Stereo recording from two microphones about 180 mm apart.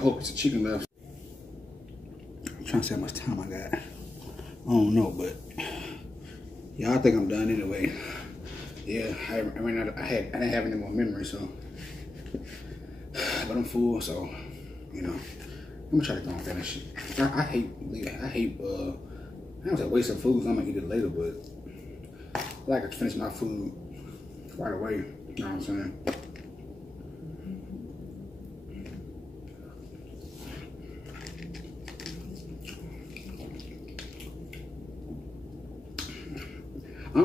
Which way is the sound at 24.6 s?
Centre (ahead or behind).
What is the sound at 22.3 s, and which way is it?
Speech, centre (ahead or behind).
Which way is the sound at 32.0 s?
Centre (ahead or behind).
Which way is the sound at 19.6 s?
Centre (ahead or behind).